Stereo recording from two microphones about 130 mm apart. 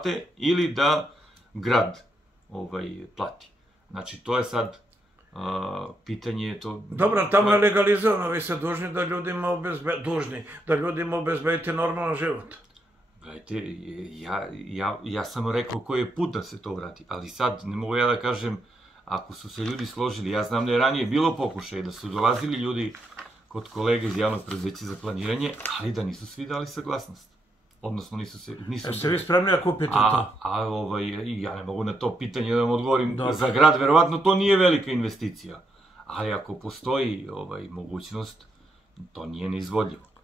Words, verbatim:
ili da grad ovaj, plati. Znači, to je sad uh, pitanje... To... Dobro, tamo je legalizovano, vi ste dužni da ljudima obezbedite, dužni, da ljudima obezbedite normalan život. Gledajte, ja, ja, ja sam rekao koji je put da se to vrati, ali sad ne mogu ja da kažem, ako su se ljudi složili, ja znam da je ranije bilo pokušaj, da su dolazili ljudi kod kolega iz javnog preduzeća za planiranje, ali da nisu svi dali saglasnost. Odnosno nisu se... Jeste vi spremni da kupite to? A ja ne mogu na to pitanje da vam odgovorim. Za grad, verovatno, to nije velika investicija. Ali ako postoji mogućnost, to nije neizvodljivo.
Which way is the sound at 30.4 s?
Centre (ahead or behind).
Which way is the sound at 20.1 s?
Centre (ahead or behind).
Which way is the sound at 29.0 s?
35° left (ahead or behind).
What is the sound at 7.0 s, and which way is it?
A man's voice, 15° right (ahead or behind).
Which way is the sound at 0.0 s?
Centre (ahead or behind).